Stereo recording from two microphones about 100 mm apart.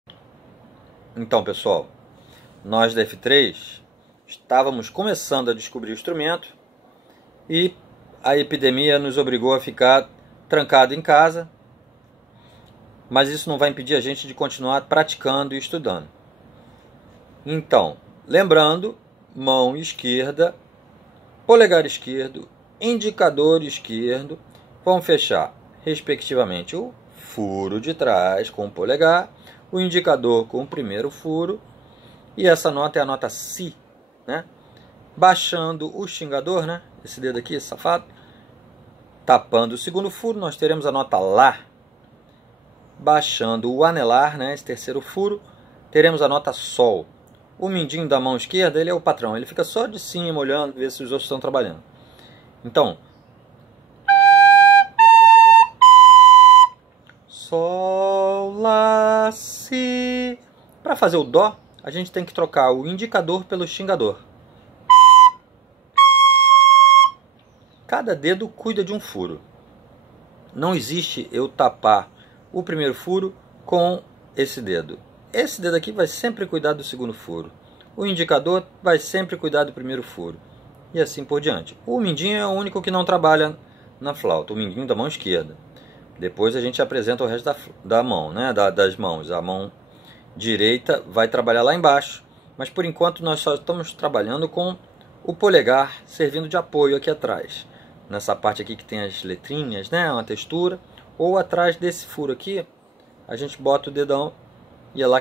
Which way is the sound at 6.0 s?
35° right (ahead or behind).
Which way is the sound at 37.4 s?
35° right (ahead or behind).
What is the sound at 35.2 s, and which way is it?
Speech, 35° right (ahead or behind).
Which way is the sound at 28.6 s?
15° right (ahead or behind).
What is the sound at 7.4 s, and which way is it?
A man's voice, 30° right (ahead or behind).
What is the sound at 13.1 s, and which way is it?
A man's voice, 35° right (ahead or behind).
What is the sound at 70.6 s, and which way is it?
Speech, 35° right (ahead or behind).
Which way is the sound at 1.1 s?
35° right (ahead or behind).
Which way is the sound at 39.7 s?
35° right (ahead or behind).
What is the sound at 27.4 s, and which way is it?
Speech, 35° right (ahead or behind).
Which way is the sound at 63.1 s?
40° right (ahead or behind).